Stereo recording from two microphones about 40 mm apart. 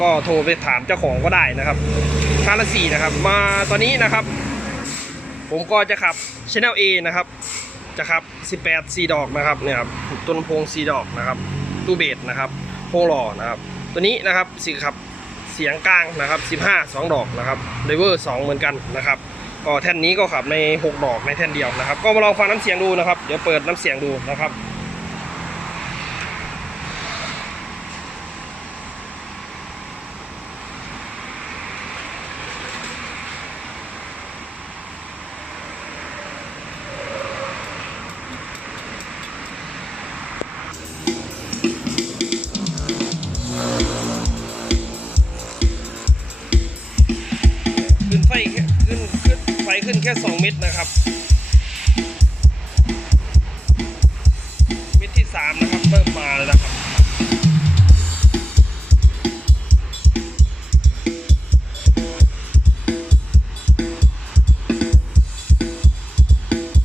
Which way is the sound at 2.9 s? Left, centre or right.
Centre.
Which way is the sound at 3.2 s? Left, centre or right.
Centre.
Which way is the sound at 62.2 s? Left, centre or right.
Left.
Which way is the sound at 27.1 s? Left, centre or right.
Centre.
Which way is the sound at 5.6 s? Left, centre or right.
Left.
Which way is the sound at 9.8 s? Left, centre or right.
Centre.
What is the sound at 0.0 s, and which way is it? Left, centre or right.
Speech, left.